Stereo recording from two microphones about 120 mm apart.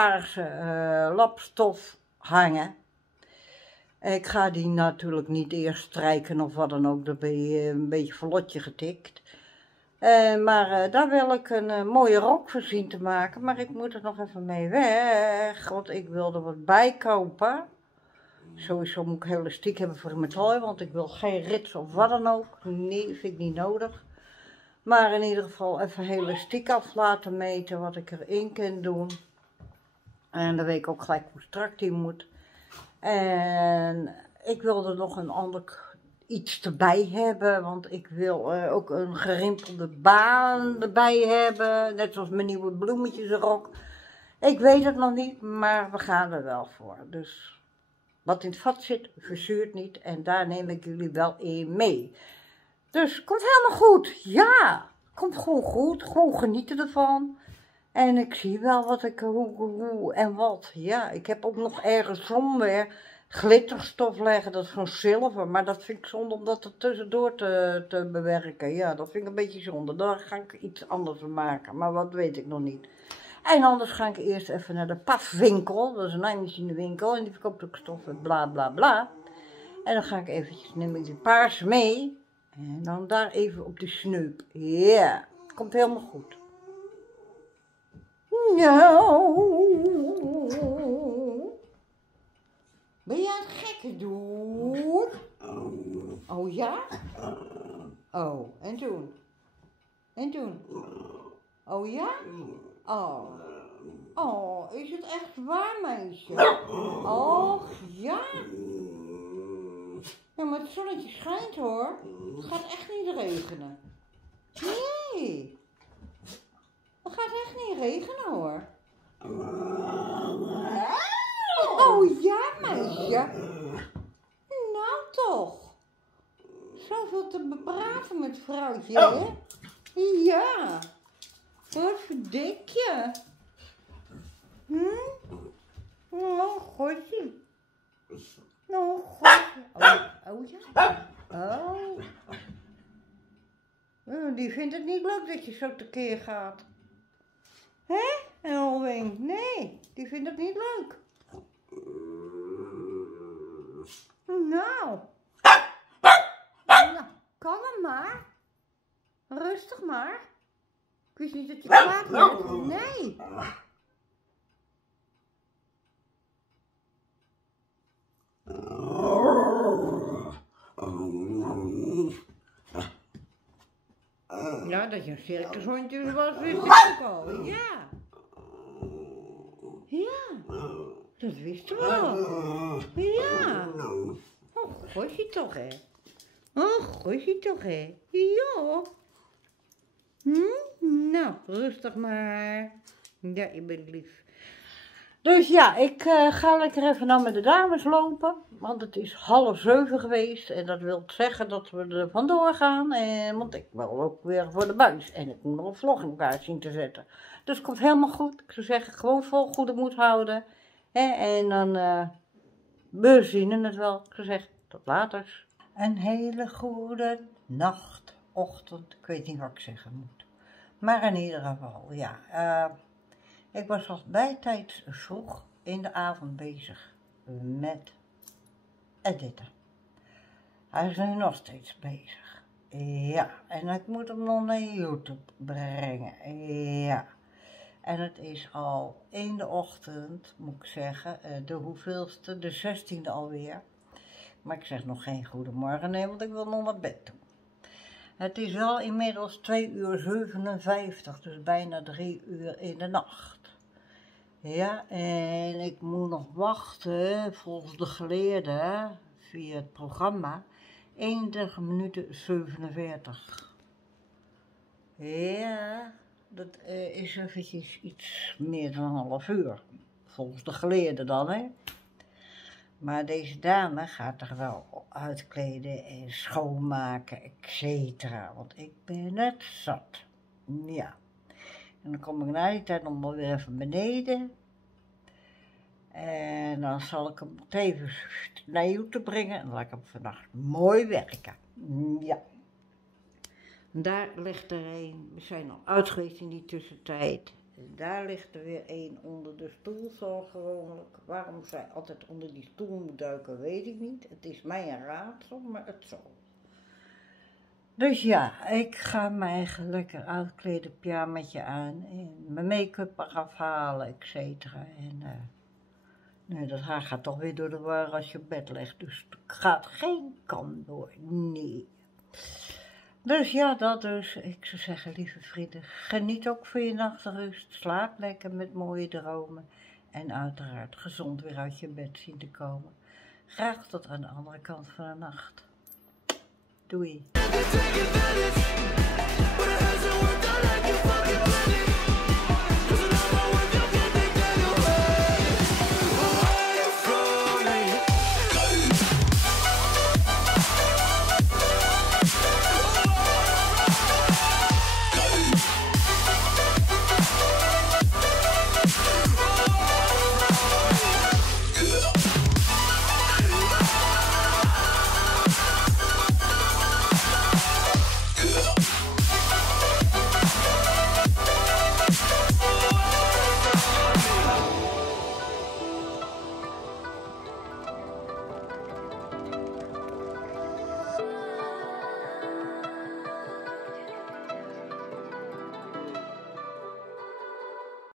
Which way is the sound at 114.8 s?
45° right (ahead or behind).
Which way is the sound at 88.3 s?
15° right (ahead or behind).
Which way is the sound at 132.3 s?
50° right (ahead or behind).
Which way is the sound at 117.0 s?
45° right (ahead or behind).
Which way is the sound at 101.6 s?
45° right (ahead or behind).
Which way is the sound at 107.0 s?
50° right (ahead or behind).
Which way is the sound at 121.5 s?
40° right (ahead or behind).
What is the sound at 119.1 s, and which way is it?
Dog, 15° left (ahead or behind).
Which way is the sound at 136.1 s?
25° right (ahead or behind).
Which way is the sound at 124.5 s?
45° right (ahead or behind).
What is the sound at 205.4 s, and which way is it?
Speech, 10° right (ahead or behind).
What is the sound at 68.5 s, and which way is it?
A woman's voice, 15° right (ahead or behind).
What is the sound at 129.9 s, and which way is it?
A child's voice, 45° right (ahead or behind).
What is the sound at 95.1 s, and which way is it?
Dog, 15° left (ahead or behind).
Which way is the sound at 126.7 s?
40° right (ahead or behind).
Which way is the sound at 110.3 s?
50° right (ahead or behind).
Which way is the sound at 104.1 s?
40° right (ahead or behind).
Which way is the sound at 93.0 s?
40° right (ahead or behind).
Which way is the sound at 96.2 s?
45° right (ahead or behind).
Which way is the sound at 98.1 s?
40° right (ahead or behind).